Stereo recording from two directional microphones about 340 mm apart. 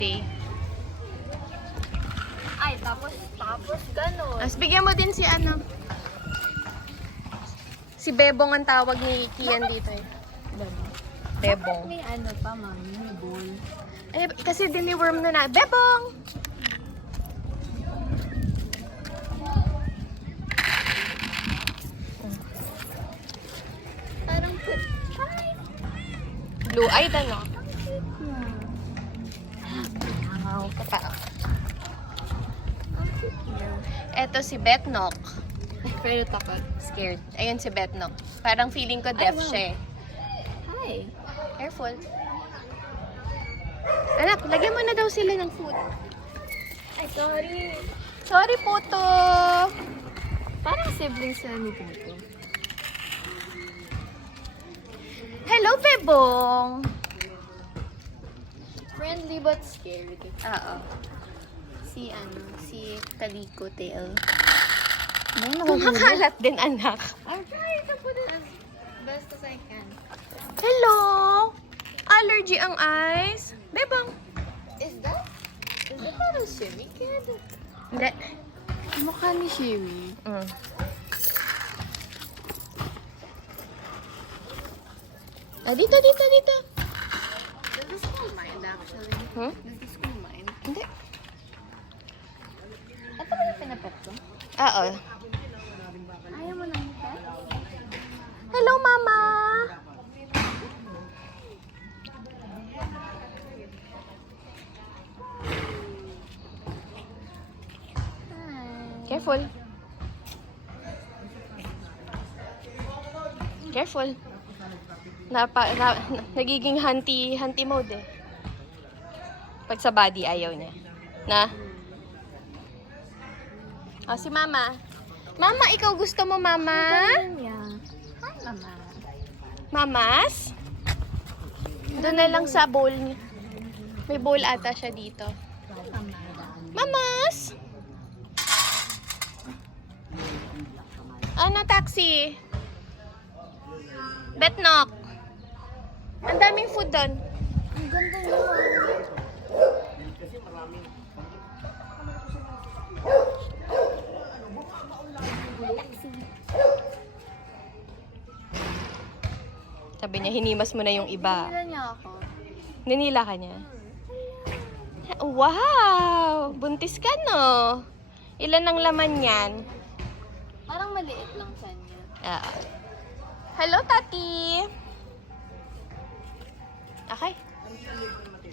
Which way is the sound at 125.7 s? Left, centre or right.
Left.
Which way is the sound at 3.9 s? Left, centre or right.
Centre.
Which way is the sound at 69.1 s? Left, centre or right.
Left.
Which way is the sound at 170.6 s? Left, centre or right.
Centre.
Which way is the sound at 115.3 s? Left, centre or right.
Centre.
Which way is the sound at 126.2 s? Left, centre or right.
Centre.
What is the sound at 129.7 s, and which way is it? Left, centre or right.
Speech, centre.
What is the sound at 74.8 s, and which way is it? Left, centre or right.
Music, left.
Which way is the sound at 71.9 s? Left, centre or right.
Centre.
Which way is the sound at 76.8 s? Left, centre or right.
Left.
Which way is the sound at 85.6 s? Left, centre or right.
Centre.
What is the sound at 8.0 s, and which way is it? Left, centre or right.
Speech, centre.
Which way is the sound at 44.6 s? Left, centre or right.
Centre.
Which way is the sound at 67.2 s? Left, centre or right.
Left.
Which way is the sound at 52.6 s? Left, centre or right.
Centre.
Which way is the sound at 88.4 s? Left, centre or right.
Left.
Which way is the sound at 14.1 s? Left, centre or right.
Centre.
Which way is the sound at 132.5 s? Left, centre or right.
Centre.